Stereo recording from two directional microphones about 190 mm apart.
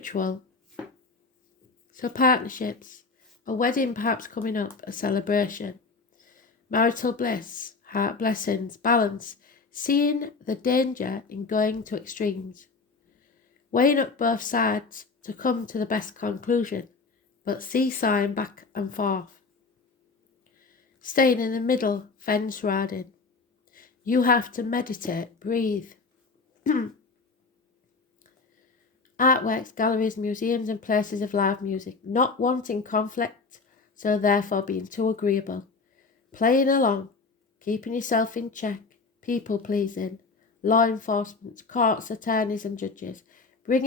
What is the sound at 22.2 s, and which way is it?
Speech, 45° left (ahead or behind).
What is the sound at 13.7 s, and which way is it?
Speech, 45° left (ahead or behind).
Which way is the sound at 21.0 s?
45° left (ahead or behind).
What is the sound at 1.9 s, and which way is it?
Speech, 45° left (ahead or behind).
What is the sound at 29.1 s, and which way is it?
Speech, 45° left (ahead or behind).